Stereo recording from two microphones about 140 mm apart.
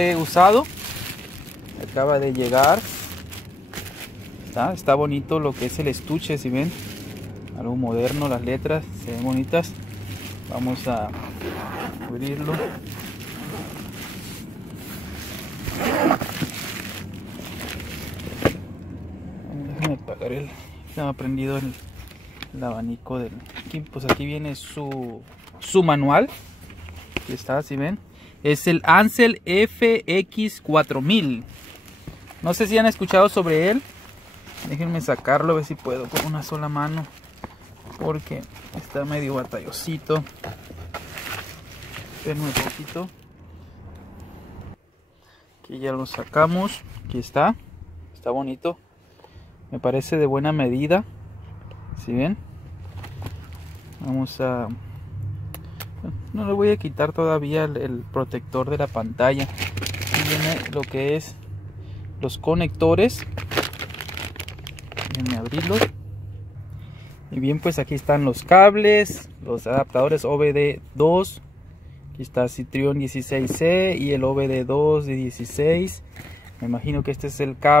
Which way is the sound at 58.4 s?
Centre (ahead or behind).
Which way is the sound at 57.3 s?
Centre (ahead or behind).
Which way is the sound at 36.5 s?
15° left (ahead or behind).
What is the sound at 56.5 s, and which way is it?
Speech, 15° left (ahead or behind).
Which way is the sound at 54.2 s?
15° left (ahead or behind).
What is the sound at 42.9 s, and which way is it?
Speech, 15° left (ahead or behind).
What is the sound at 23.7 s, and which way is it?
Speech, 5° left (ahead or behind).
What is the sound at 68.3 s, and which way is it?
Speech, 15° left (ahead or behind).